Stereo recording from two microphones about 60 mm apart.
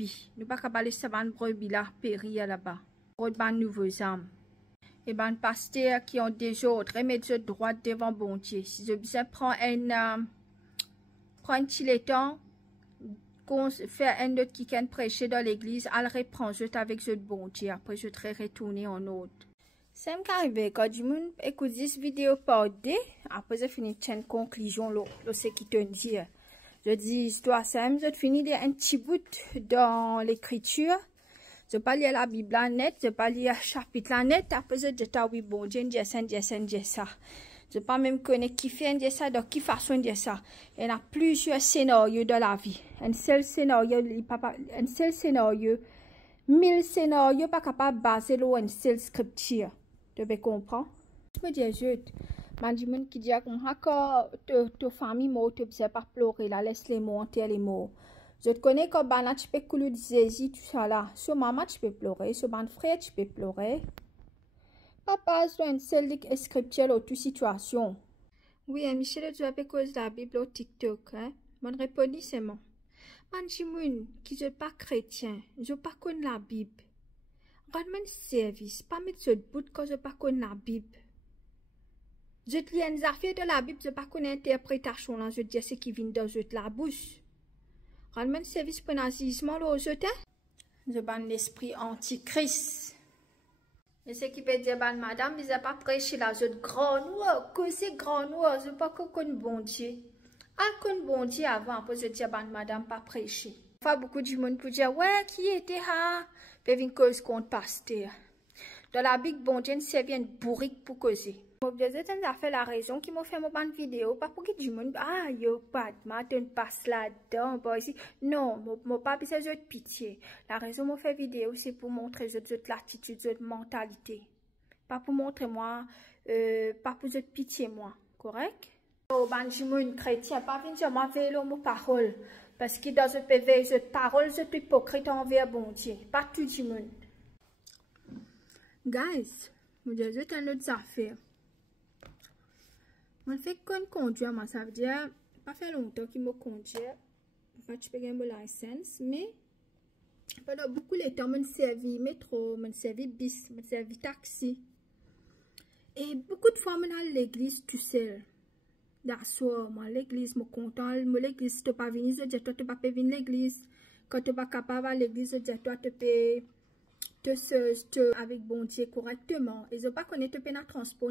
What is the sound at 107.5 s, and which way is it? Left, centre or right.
A woman's voice, left.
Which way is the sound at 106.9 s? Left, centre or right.
Left.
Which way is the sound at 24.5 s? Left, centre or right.
Left.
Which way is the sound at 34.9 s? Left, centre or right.
Right.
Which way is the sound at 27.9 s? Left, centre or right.
Left.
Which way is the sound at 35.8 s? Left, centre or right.
Centre.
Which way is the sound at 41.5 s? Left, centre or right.
Centre.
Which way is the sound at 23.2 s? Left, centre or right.
Left.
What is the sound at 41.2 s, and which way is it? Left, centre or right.
A woman's voice, left.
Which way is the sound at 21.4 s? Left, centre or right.
Left.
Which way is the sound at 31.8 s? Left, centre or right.
Left.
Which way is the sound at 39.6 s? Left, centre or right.
Left.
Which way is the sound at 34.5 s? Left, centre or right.
Right.